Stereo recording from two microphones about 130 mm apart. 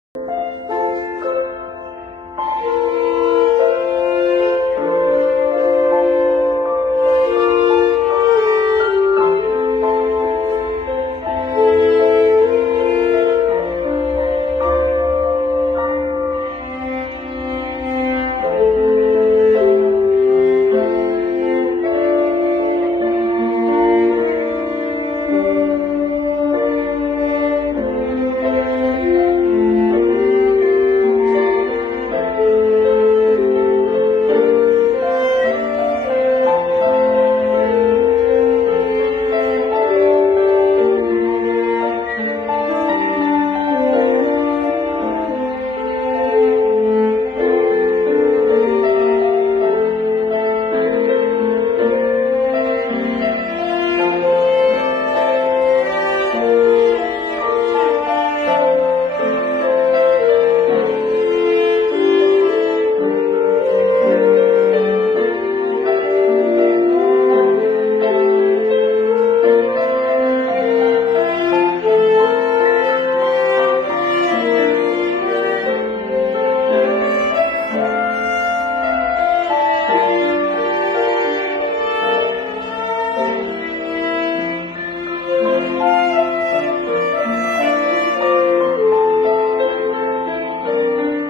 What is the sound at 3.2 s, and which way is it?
Music, 35° right (ahead or behind).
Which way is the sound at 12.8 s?
40° right (ahead or behind).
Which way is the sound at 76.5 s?
35° right (ahead or behind).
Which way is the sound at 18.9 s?
45° right (ahead or behind).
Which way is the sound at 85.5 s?
40° right (ahead or behind).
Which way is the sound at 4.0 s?
25° right (ahead or behind).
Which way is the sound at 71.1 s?
35° right (ahead or behind).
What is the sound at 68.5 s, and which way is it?
Music, 40° right (ahead or behind).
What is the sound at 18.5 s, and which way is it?
Music, 30° right (ahead or behind).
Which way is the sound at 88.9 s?
40° right (ahead or behind).